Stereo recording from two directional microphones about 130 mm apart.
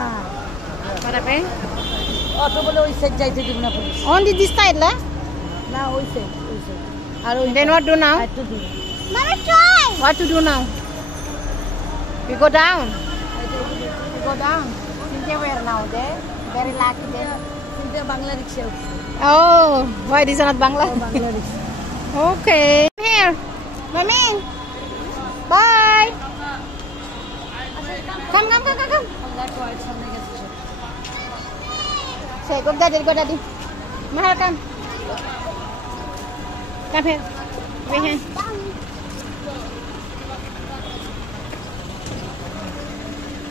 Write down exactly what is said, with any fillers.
Kenapa? Auto boleh oise jai the Dimna police. Only this side la? Na oise, oise. Then what do now? What to do? Mama try. What to do now? We go down. We go down. Cynthia where now? There? Very lucky there. Cynthia Bangla rickshaw. Oh, why this is not Bangla? Oh, Bangla rickshaw. Okay. Here, mommy. Bye. Come, come, come, come, come. Say, go daddy, go daddy. Mahal, come. Come here. Wait here.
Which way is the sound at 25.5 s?
25° right (ahead or behind).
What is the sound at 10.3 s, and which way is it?
Speech, 10° right (ahead or behind).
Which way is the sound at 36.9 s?
55° right (ahead or behind).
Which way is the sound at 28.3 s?
40° right (ahead or behind).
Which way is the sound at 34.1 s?
45° right (ahead or behind).